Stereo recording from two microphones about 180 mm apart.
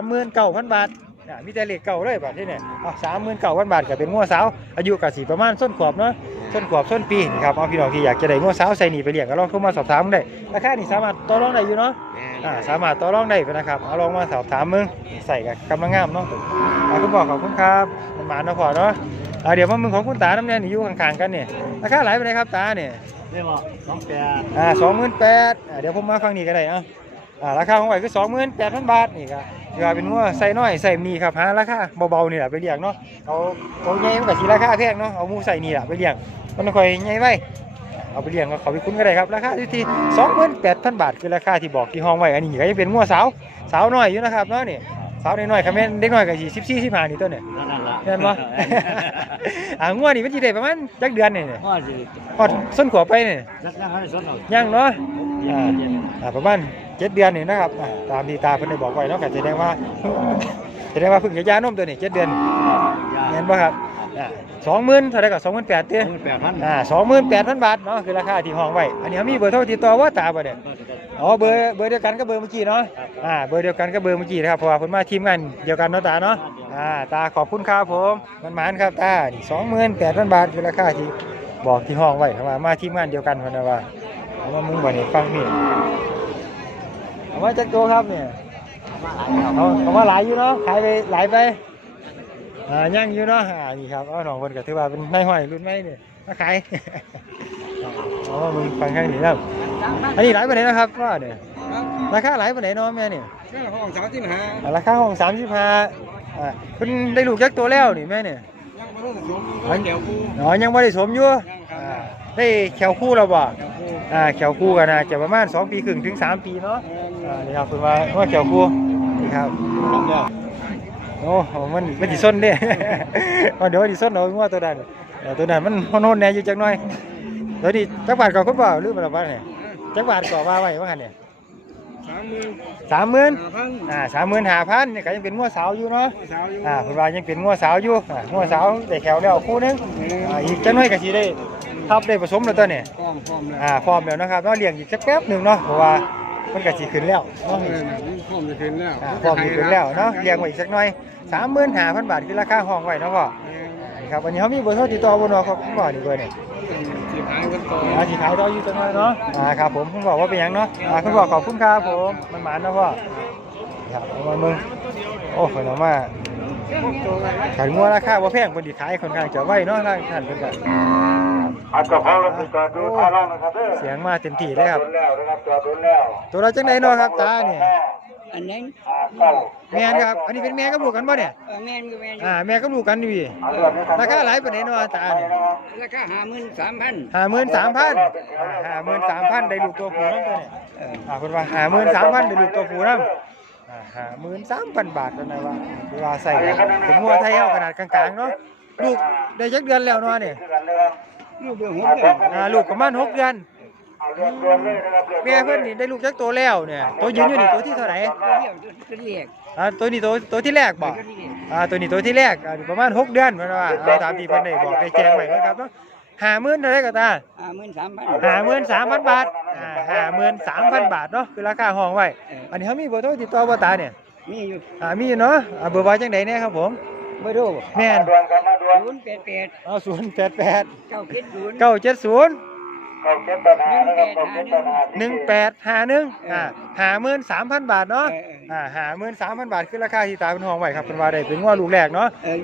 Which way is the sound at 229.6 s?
30° right (ahead or behind).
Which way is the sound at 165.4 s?
5° left (ahead or behind).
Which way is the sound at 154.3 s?
20° left (ahead or behind).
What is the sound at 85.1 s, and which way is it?
A man's voice, 10° left (ahead or behind).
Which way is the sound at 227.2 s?
20° right (ahead or behind).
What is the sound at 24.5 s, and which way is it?
Speech, 10° left (ahead or behind).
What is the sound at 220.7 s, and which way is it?
Speech, 5° right (ahead or behind).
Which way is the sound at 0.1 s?
30° left (ahead or behind).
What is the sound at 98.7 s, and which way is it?
A man's voice, 5° left (ahead or behind).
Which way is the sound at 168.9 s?
10° left (ahead or behind).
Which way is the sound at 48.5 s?
10° right (ahead or behind).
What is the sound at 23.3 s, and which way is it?
Speech, 50° right (ahead or behind).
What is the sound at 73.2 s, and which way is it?
A man's voice, 5° left (ahead or behind).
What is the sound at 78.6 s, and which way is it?
A man's voice, centre (ahead or behind).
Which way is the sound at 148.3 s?
65° left (ahead or behind).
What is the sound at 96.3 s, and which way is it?
Speech, 55° left (ahead or behind).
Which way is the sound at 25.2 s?
25° left (ahead or behind).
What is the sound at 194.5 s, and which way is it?
A man's voice, 15° right (ahead or behind).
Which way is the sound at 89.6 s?
20° left (ahead or behind).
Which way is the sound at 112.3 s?
Centre (ahead or behind).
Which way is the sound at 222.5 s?
30° right (ahead or behind).